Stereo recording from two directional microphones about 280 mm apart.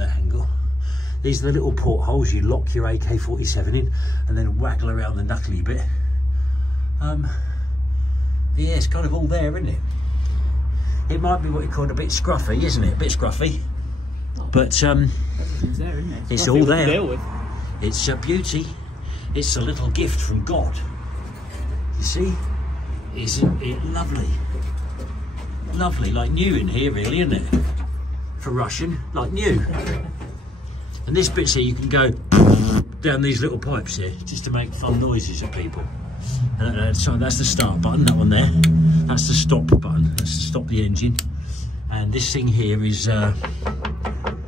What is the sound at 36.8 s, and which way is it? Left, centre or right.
A man's voice, left.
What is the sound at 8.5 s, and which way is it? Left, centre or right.
Speech, centre.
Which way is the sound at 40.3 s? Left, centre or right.
Centre.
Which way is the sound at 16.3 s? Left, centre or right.
Centre.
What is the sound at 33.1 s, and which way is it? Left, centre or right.
Speech, centre.